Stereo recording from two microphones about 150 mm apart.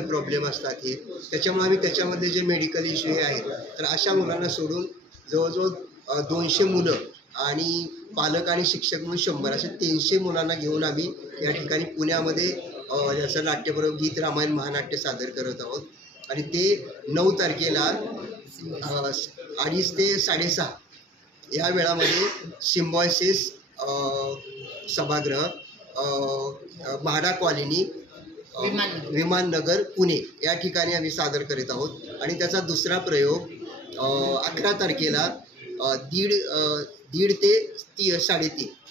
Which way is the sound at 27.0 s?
20° right (ahead or behind).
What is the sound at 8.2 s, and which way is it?
A man's voice, 30° right (ahead or behind).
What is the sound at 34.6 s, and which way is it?
A man's voice, 20° right (ahead or behind).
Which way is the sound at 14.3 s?
25° right (ahead or behind).